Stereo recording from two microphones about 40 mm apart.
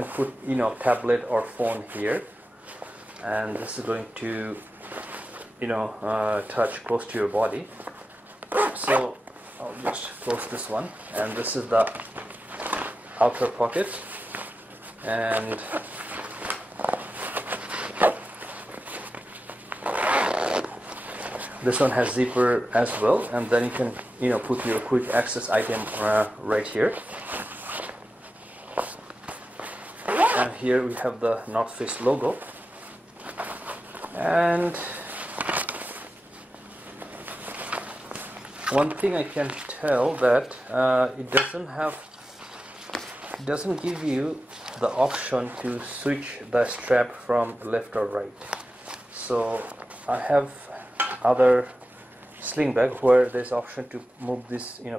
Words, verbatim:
Put you know tablet or phone here, and this is going to you know uh, touch close to your body. So I'll just close this one, and this is the outer pocket, and this one has zipper as well, and then you can you know put your quick access item uh, right here. And here we have the North Face logo, and one thing I can tell that uh, it doesn't have it doesn't give you the option to switch the strap from left or right. So I have other sling bag where there's option to move this you know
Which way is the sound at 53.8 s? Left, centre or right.
Centre.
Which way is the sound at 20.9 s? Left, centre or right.
Right.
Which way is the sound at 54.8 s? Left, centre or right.
Right.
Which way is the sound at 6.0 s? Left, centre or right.
Right.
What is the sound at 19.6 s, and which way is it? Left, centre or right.
Zipper, right.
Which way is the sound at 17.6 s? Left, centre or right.
Right.